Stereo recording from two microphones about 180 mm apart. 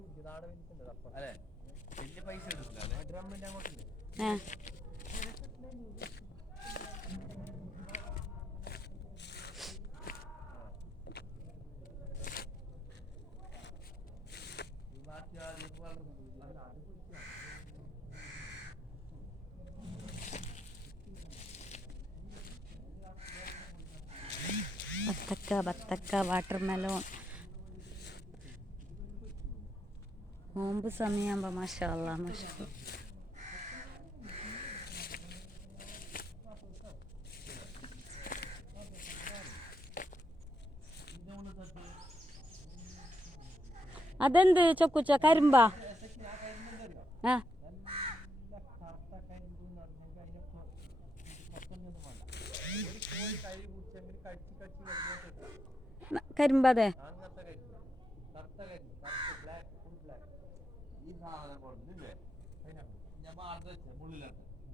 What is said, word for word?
ബത്തക്ക ബത്തക്ക watermelon നോമ്പ് സമയമാകുമ്പോൾ മാഷാ അല്ലാ മാഷാ അതെന്ത് ചൊക്കുച്ച കരിമ്പാ ആ കരിമ്പതെ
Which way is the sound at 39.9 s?
45° left (ahead or behind).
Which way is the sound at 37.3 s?
60° left (ahead or behind).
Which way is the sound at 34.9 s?
55° left (ahead or behind).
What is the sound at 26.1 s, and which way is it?
Speech, 10° right (ahead or behind).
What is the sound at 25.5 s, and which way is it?
Speech, 5° left (ahead or behind).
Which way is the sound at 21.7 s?
40° left (ahead or behind).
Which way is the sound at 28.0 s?
70° left (ahead or behind).